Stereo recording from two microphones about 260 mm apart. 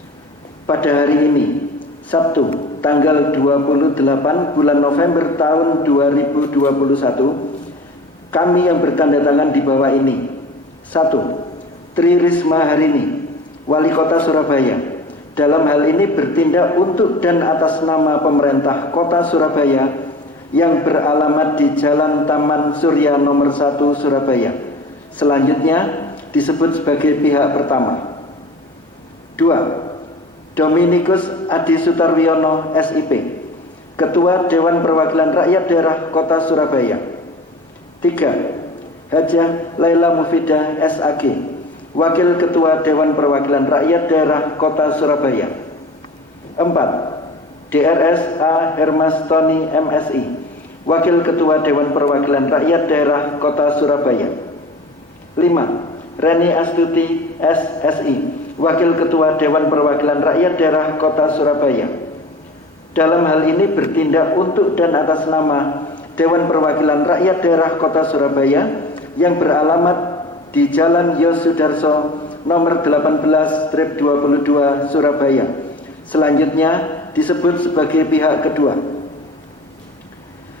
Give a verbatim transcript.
Pada hari ini, Sabtu, tanggal dua puluh delapan bulan November tahun dua ribu dua puluh satu, kami yang bertanda tangan di bawah ini. Satu, Tri Risma Harini, Wali Kota Surabaya, dalam hal ini bertindak untuk dan atas nama pemerintah Kota Surabaya yang beralamat di Jalan Taman Surya nomor satu Surabaya. Selanjutnya disebut sebagai pihak pertama. Dua, Dominikus Adi Sutarwiono S I P, Ketua Dewan Perwakilan Rakyat Daerah Kota Surabaya. Tiga, Hajah Laila Mufidah S A G, Wakil Ketua Dewan Perwakilan Rakyat Daerah Kota Surabaya. Empat, D R S A Hermas Tony M S I, Wakil Ketua Dewan Perwakilan Rakyat Daerah Kota Surabaya. Lima, Reni Astuti S S I, Wakil Ketua Dewan Perwakilan Rakyat Daerah Kota Surabaya. Dalam hal ini bertindak untuk dan atas nama Dewan Perwakilan Rakyat Daerah Kota Surabaya yang beralamat di Jalan Yosudarso nomor delapan belas strip dua puluh dua Surabaya. Selanjutnya disebut sebagai pihak kedua.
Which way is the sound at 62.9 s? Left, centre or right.
Centre.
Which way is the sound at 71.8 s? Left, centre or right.
Centre.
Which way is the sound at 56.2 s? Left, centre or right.
Centre.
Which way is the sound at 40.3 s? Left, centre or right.
Centre.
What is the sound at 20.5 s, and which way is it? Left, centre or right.
A man's voice, centre.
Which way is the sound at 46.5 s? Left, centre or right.
Centre.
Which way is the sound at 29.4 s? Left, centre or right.
Centre.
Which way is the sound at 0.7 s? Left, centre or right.
Centre.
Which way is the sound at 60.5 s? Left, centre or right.
Centre.